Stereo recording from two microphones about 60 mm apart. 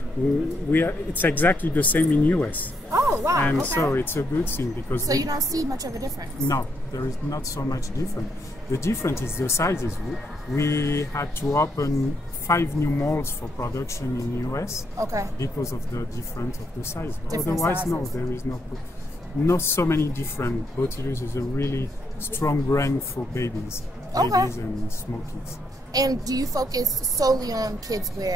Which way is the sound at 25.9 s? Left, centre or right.
Right.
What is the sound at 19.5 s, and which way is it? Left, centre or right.
A man's voice, left.